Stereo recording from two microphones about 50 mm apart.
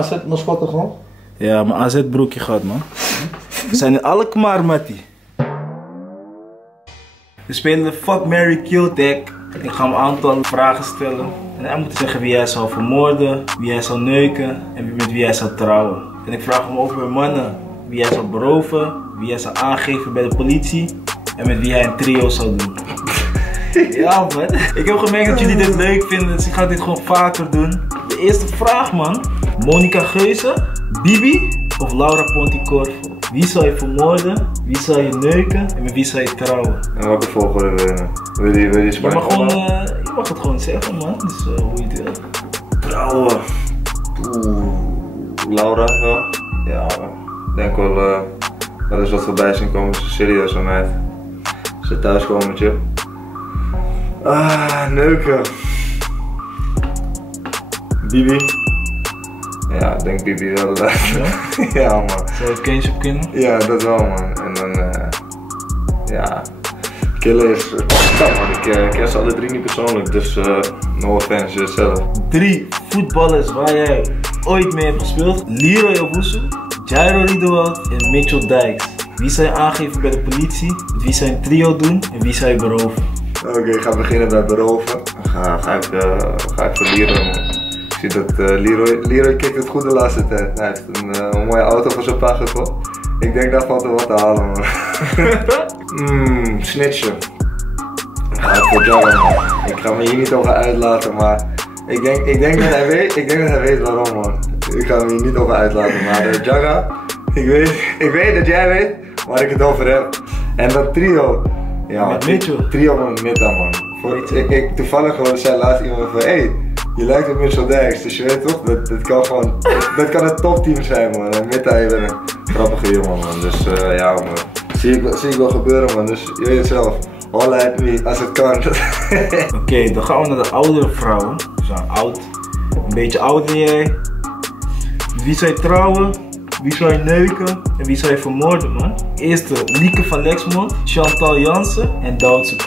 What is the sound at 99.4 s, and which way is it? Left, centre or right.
Emergency vehicle, right.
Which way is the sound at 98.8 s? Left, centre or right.
Centre.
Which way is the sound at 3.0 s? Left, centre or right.
Centre.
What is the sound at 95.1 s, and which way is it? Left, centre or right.
Speech, centre.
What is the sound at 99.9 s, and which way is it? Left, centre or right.
Speech, centre.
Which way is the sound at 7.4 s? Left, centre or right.
Centre.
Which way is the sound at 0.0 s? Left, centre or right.
Centre.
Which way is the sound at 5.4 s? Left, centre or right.
Centre.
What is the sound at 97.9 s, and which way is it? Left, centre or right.
Music, centre.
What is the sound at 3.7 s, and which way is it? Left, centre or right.
Speech, centre.